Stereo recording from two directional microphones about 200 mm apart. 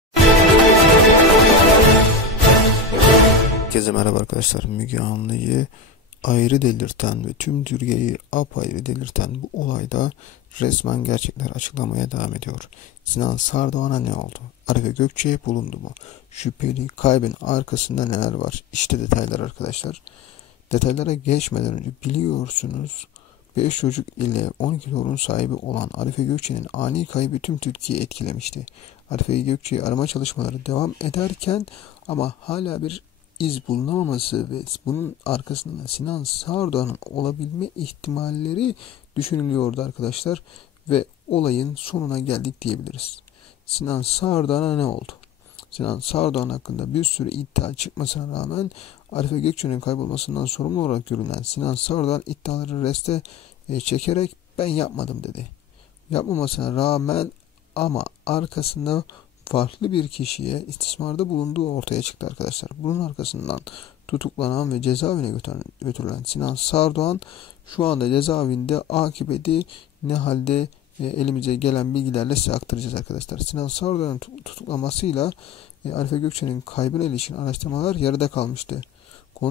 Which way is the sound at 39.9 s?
30° left (ahead or behind).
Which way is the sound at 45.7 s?
30° left (ahead or behind).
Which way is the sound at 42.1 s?
30° left (ahead or behind).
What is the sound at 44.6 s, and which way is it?
Speech, 10° left (ahead or behind).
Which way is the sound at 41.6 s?
15° left (ahead or behind).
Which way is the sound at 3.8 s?
45° left (ahead or behind).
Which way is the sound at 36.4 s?
30° left (ahead or behind).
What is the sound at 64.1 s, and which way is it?
Speech, 30° left (ahead or behind).